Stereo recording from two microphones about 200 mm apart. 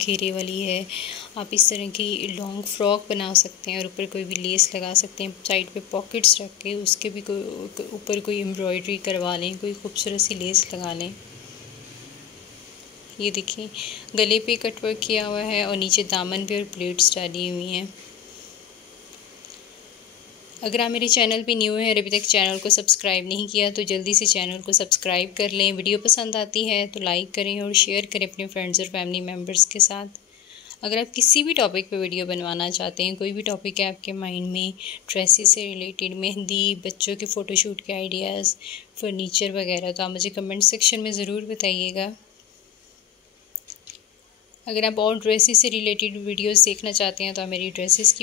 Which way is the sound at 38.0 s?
25° left (ahead or behind).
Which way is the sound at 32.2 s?
25° left (ahead or behind).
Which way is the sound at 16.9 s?
25° left (ahead or behind).